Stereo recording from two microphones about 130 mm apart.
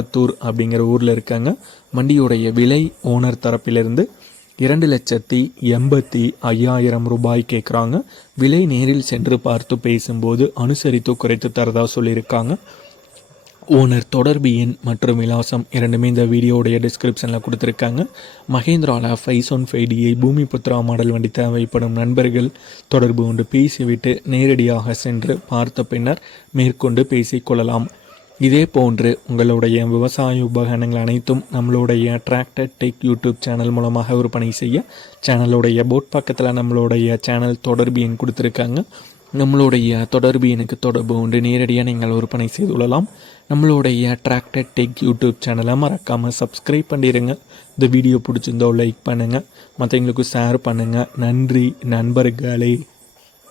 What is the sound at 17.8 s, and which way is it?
Speech, 50° left (ahead or behind).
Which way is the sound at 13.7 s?
60° left (ahead or behind).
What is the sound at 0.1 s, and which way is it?
Speech, 35° left (ahead or behind).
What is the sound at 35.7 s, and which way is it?
Speech, 45° left (ahead or behind).